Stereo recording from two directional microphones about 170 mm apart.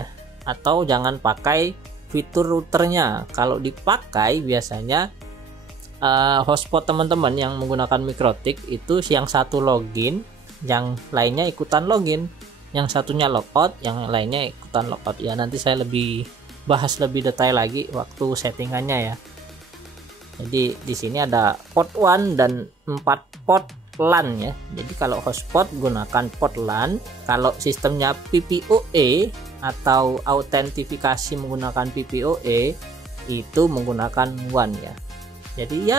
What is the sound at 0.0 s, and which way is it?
Speech, 25° right (ahead or behind).